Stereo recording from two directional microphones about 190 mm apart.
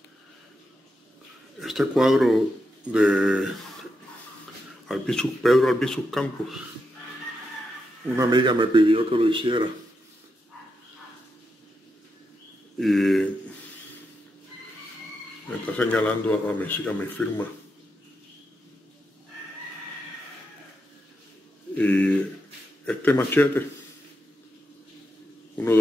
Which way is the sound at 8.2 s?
25° right (ahead or behind).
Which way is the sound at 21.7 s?
5° left (ahead or behind).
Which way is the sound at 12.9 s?
Centre (ahead or behind).